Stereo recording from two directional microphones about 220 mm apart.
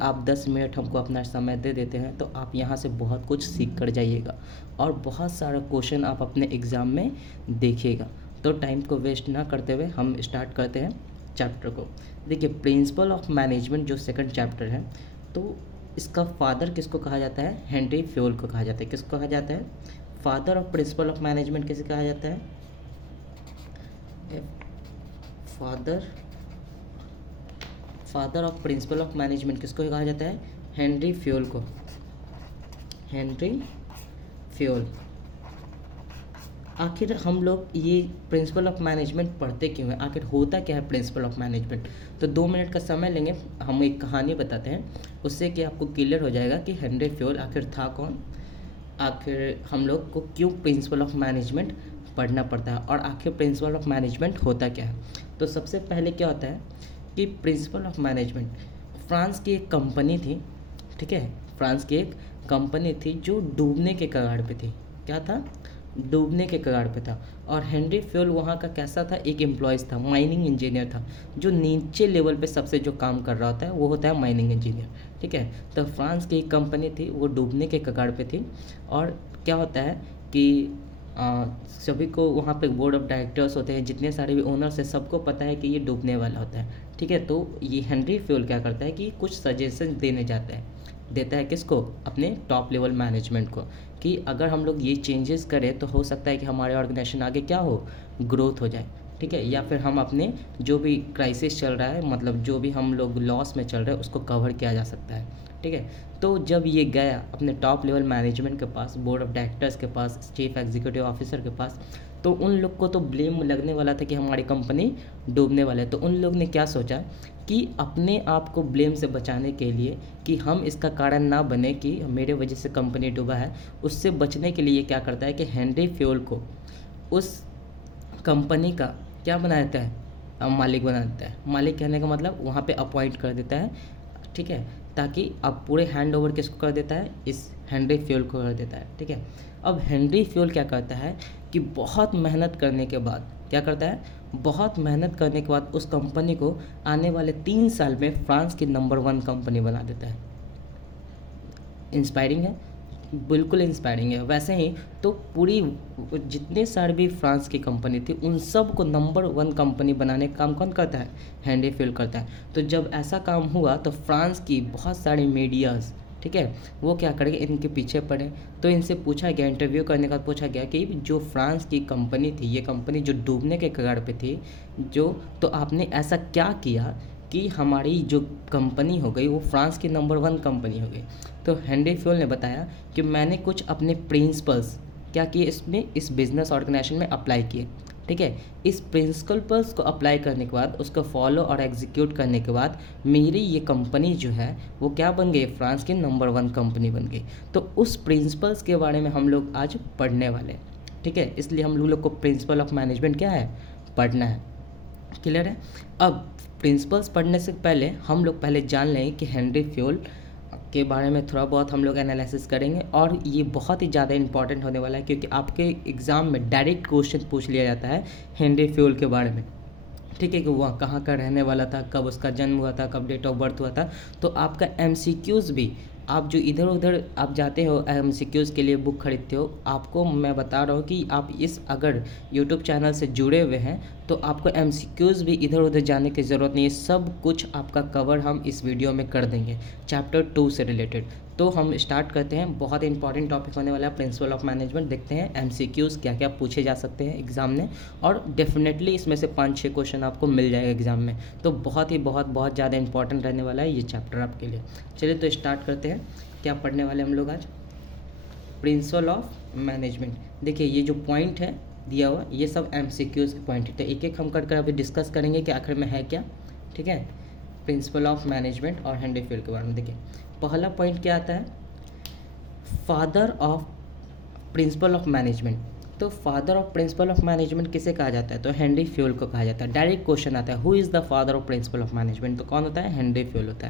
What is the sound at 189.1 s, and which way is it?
Speech, 50° left (ahead or behind).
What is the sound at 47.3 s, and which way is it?
Speech, 55° left (ahead or behind).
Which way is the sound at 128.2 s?
55° left (ahead or behind).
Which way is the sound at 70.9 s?
55° left (ahead or behind).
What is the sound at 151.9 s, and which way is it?
Speech, 55° left (ahead or behind).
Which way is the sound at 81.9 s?
55° left (ahead or behind).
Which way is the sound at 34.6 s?
55° left (ahead or behind).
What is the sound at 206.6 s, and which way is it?
Speech, 50° left (ahead or behind).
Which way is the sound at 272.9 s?
55° left (ahead or behind).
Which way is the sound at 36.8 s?
55° left (ahead or behind).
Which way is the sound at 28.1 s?
55° left (ahead or behind).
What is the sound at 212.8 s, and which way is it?
A man's voice, 55° left (ahead or behind).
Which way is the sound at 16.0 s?
55° left (ahead or behind).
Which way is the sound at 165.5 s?
55° left (ahead or behind).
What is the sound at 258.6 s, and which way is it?
Speech, 50° left (ahead or behind).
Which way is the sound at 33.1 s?
55° left (ahead or behind).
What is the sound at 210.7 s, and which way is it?
Speech, 55° left (ahead or behind).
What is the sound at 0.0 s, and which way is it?
Speech, 55° left (ahead or behind).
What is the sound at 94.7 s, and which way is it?
Speech, 50° left (ahead or behind).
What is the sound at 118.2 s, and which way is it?
Speech, 55° left (ahead or behind).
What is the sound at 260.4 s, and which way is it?
Speech, 50° left (ahead or behind).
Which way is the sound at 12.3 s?
55° left (ahead or behind).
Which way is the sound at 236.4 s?
50° left (ahead or behind).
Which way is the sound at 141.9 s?
50° left (ahead or behind).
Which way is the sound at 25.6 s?
55° left (ahead or behind).